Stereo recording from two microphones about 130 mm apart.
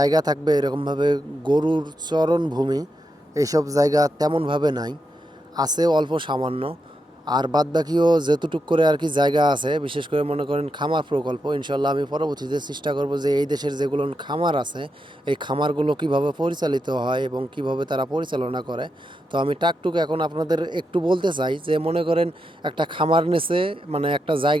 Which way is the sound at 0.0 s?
30° right (ahead or behind).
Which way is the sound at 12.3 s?
35° right (ahead or behind).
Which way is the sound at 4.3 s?
40° right (ahead or behind).